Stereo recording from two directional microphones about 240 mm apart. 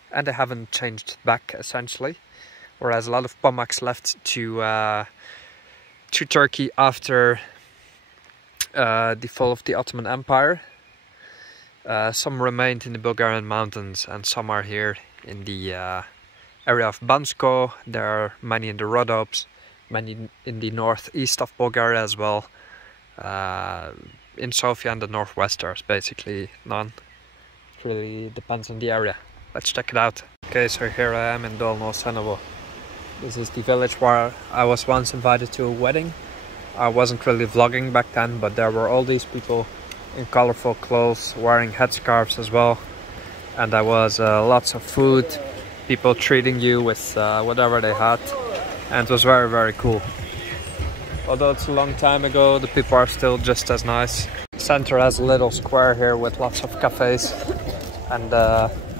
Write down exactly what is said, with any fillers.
and they haven't changed back essentially. Whereas a lot of Pomaks left to uh, to Turkey after uh, the fall of the Ottoman Empire. Uh, some remained in the Bulgarian mountains, and some are here in the uh, area of Bansko. There are many in the Rhodops, many in the northeast of Bulgaria as well. Uh, in Sofia and the northwest there's basically none. It really depends on the area. Let's check it out. Okay, so here I am in Dolno Senovo. This is the village where I was once invited to a wedding. I wasn't really vlogging back then, but there were all these people in colorful clothes, wearing headscarves as well. And there was uh, lots of food, people treating you with uh, whatever they had. And it was very, very cool. Although it's a long time ago, the people are still just as nice. The center has a little square here with lots of cafes. And uh,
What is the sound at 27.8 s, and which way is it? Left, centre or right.
Speech, left.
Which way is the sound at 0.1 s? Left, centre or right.
Centre.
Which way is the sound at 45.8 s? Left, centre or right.
Centre.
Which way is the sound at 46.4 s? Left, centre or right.
Centre.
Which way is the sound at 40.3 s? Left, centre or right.
Centre.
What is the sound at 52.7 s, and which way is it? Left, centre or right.
Speech, centre.